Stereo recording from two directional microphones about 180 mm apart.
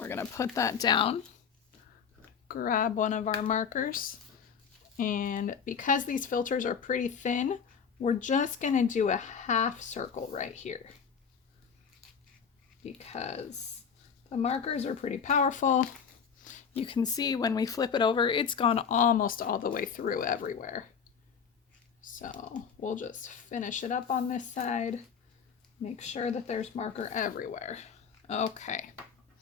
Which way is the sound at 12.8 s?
40° left (ahead or behind).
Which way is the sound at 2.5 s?
50° left (ahead or behind).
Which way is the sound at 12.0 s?
Centre (ahead or behind).